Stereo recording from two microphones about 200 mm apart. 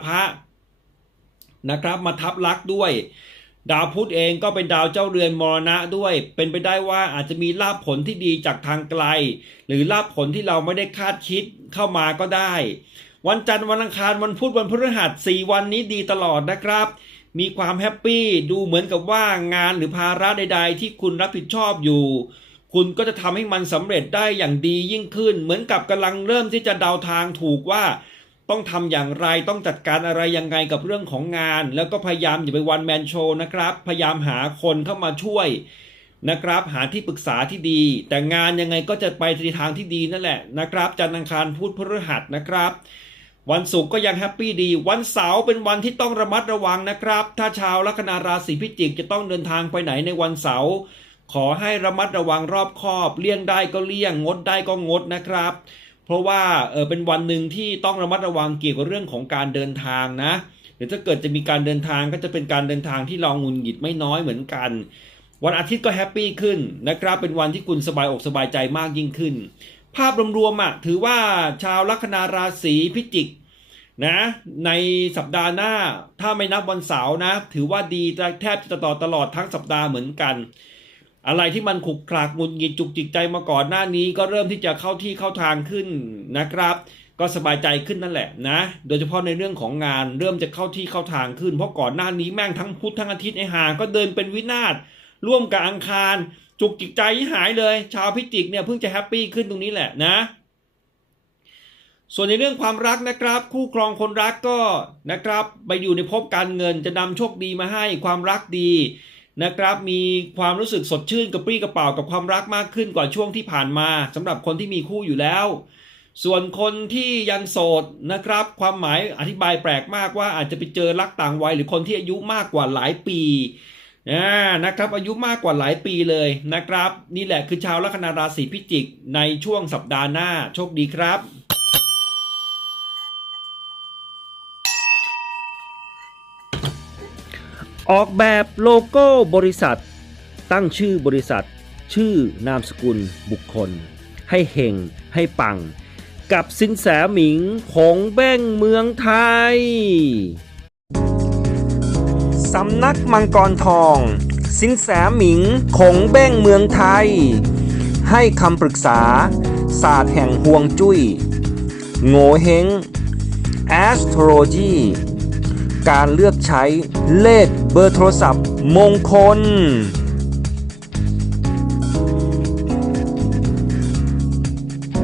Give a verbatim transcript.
พระนะครับมาทับลักษณ์ด้วยดาวพุธเองก็เป็นดาวเจ้าเรือนมรณะด้วยเป็นไปได้ว่าอาจจะมีลาภผลที่ดีจากทางไกลหรือลาภผลที่เราไม่ได้คาดคิดเข้ามาก็ได้วันจันทร์วันอังคารวันพุธวันพฤหัสสี่วันนี้ดีตลอดนะครับมีความแฮปปี้ดูเหมือนกับว่างานหรือภาระใดๆที่คุณรับผิดชอบอยู่คุณก็จะทำให้มันสำเร็จได้อย่างดียิ่งขึ้นเหมือนกับกำลังเริ่มที่จะเดาทางถูกว่าต้องทำอย่างไรต้องจัดการอะไรยังไงกับเรื่องของงานแล้วก็พยายามอย่าไปวันแมนโชว์นะครับพยายามหาคนเข้ามาช่วยนะครับหาที่ปรึกษาที่ดีแต่งานยังไงก็จะไปในทางที่ดีนั่นแหละนะครับจันทร์อังคารพุธพฤหัสนะครับวันศุกร์ก็ยังแฮปปี้ดีวันเสาร์เป็นวันที่ต้องระมัดระวังนะครับถ้าชาวลัคนาราศีพิจิกจะต้องเดินทางไปไหนในวันเสาร์ขอให้ระมัดระวังรอบคอบเลี่ยงได้ก็เลี่ยงงดได้ก็งดนะครับเพราะว่าเออเป็นวันหนึ่งที่ต้องระมัดระวังเกี่ยวกับเรื่องของการเดินทางนะเดี๋ยวถ้าเกิดจะมีการเดินทางก็จะเป็นการเดินทางที่เราหงุดหงิดไม่น้อยเหมือนกันวันอาทิตย์ก็แฮปปี้ขึ้นนะครับเป็นวันที่คุณสบายอกสบายใจมากยิ่งขึ้นภาพรวมๆอ่ะถือว่าชาวลัคนาราศีพิจิกนะในสัปดาห์หน้าถ้าไม่นับวันเสาร์นะถือว่าดีแทบจะต่อตลอดทั้งสัปดาห์เหมือนกันอะไรที่มันขลุกขลักหงุดหงิดจุกจิกใจมาก่อนหน้านี้ก็เริ่มที่จะเข้าที่เข้าทางขึ้นนะครับก็สบายใจขึ้นนั่นแหละนะโดยเฉพาะในเรื่องของงานเริ่มจะเข้าที่เข้าทางขึ้นเพราะก่อนหน้านี้แม่งทั้งพุธทั้งอาทิตย์ไอ้ห่าก็เดินเป็นวินาศร่วมกับอังคารจุกจิกใจหายเลยชาวพิจิกเนี่ยเพิ่งจะแฮปปี้ขึ้นตรงนี้แหละนะส่วนในเรื่องความรักนะครับคู่ครองคนรักก็นะครับไปอยู่ในภพการเงินจะนำโชคดีมาให้ความรักดีนะครับมีความรู้สึกสดชื่นกระปรี้กระเป๋ากับความรักมากขึ้นกว่าช่วงที่ผ่านมาสำหรับคนที่มีคู่อยู่แล้วส่วนคนที่ยังโสดนะครับความหมายอธิบายแปลกมากว่าอาจจะไปเจอรักต่างวัยหรือคนที่อายุมากกว่าหลายปีนะครับอายุมากกว่าหลายปีเลยนะครับนี่แหละคือชาวลัคนาราศีพิจิกในช่วงสัปดาห์หน้าโชคดีครับออกแบบโลโก้บริษัทตั้งชื่อบริษัทชื่อนามสกุลบุคคลให้เฮงให้ปังกับสินแสหมิงของแบ้งเมืองไทยสำนักมังกรทองสินแสหมิงของแบ้งเมืองไทยให้คำปรึกษาศาสตร์แห่งฮวงจุ้ยโง่เฮงแอสโทรโลจีการเลือกใช้เลขเบอร์โทรศัพท์มงคล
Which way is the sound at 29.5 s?
5° left (ahead or behind).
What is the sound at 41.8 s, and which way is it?
Speech, 5° left (ahead or behind).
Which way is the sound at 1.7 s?
5° left (ahead or behind).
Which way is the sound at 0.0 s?
5° left (ahead or behind).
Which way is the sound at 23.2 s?
5° left (ahead or behind).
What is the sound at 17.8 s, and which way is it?
Speech, 5° left (ahead or behind).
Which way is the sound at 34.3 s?
5° left (ahead or behind).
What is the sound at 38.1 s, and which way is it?
Speech, 5° left (ahead or behind).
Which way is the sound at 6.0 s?
5° left (ahead or behind).